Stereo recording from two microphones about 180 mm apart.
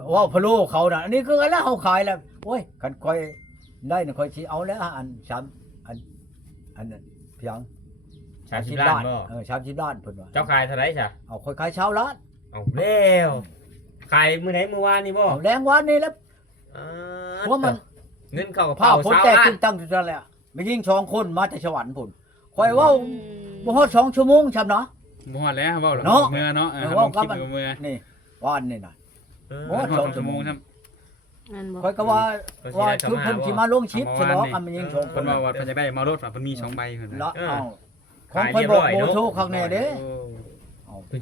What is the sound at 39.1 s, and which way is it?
Speech, 10° right (ahead or behind).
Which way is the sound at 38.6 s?
70° left (ahead or behind).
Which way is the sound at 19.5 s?
10° right (ahead or behind).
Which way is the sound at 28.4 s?
10° right (ahead or behind).